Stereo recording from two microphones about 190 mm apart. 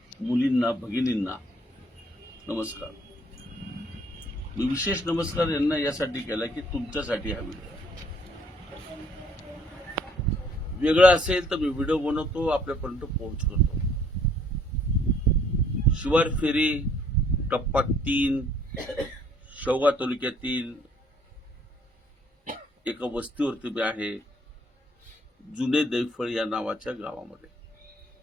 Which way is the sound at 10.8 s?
5° right (ahead or behind).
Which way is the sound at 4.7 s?
15° left (ahead or behind).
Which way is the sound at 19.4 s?
10° right (ahead or behind).